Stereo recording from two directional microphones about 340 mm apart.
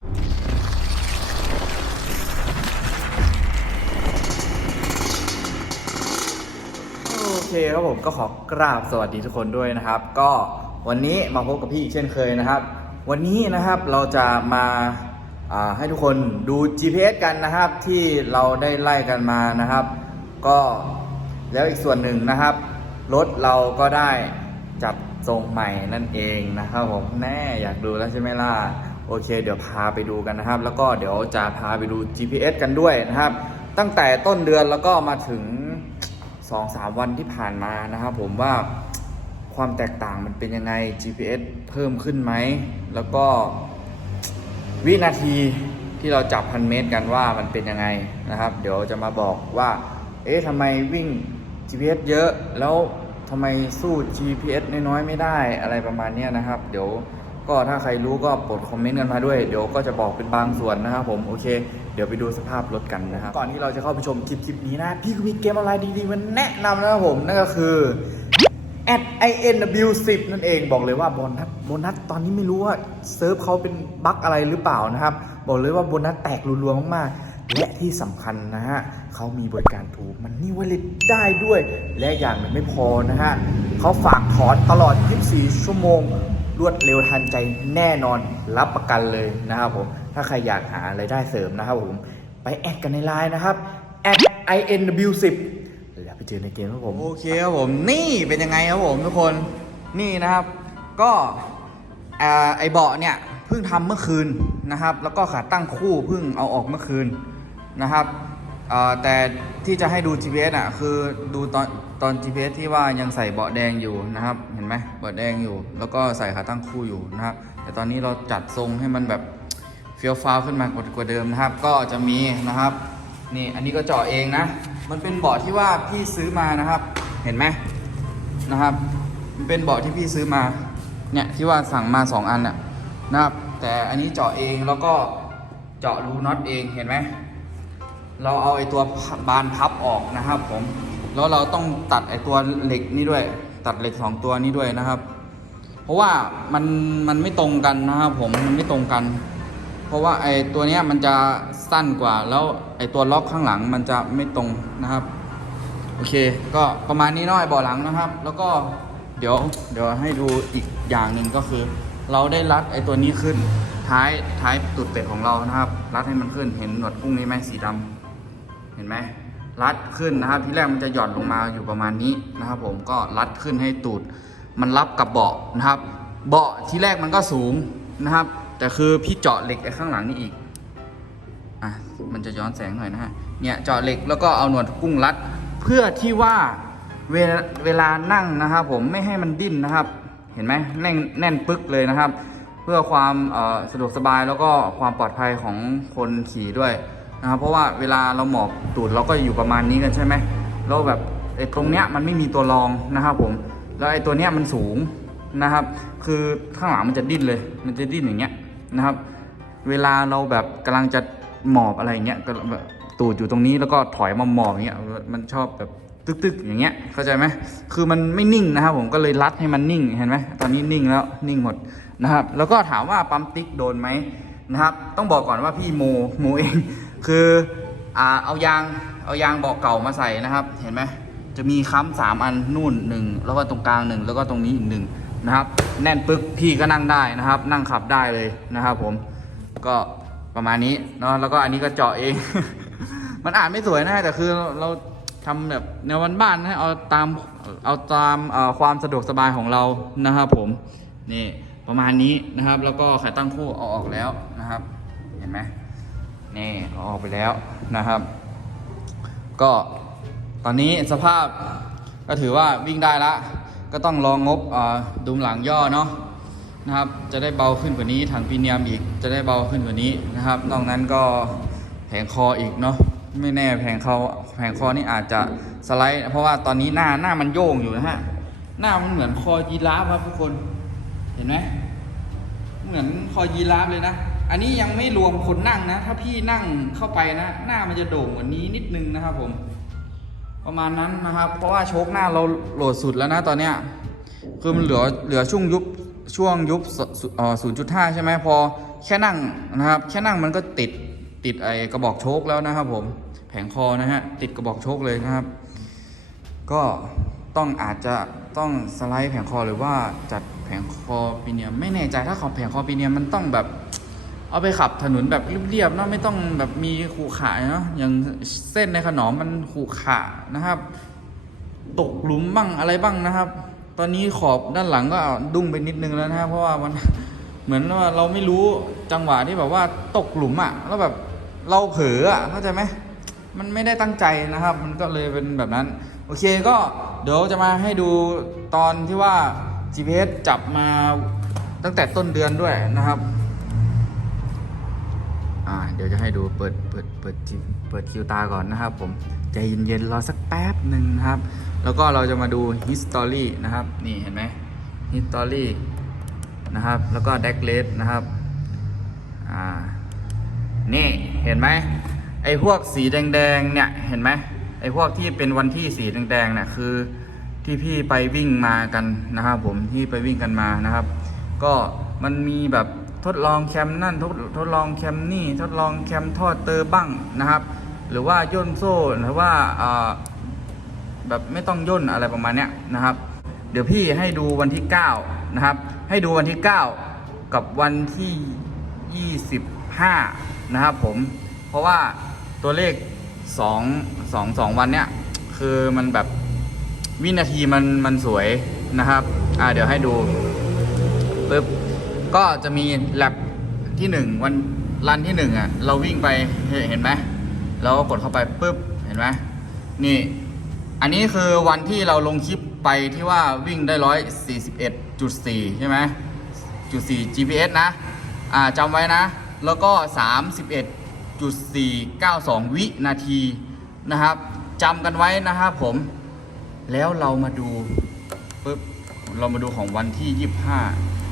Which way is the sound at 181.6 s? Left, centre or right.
Centre.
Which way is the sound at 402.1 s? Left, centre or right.
Centre.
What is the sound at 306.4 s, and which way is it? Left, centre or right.
A man's voice, centre.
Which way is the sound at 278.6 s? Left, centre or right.
Centre.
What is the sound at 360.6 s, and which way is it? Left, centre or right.
A man's voice, centre.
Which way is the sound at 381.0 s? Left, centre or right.
Centre.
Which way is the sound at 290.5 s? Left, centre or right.
Centre.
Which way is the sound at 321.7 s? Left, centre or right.
Centre.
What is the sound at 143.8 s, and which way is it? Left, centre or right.
A man's voice, centre.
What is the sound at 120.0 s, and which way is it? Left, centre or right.
A man's voice, centre.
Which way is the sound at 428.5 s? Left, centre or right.
Centre.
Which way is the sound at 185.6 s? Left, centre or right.
Centre.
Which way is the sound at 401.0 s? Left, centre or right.
Centre.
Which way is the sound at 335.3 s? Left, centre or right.
Centre.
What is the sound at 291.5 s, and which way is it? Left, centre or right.
A man's voice, centre.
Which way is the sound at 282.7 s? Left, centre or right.
Centre.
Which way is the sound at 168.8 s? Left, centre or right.
Centre.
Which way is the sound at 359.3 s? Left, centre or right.
Centre.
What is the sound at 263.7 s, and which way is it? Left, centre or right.
A man's voice, centre.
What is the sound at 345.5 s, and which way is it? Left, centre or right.
A man's voice, centre.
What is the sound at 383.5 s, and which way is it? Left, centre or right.
A man's voice, centre.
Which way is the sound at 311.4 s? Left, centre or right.
Centre.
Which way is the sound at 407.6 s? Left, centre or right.
Centre.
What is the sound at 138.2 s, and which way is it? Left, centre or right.
A man's voice, centre.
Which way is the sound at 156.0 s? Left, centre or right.
Centre.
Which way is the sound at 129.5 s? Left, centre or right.
Centre.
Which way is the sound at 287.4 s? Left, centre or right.
Centre.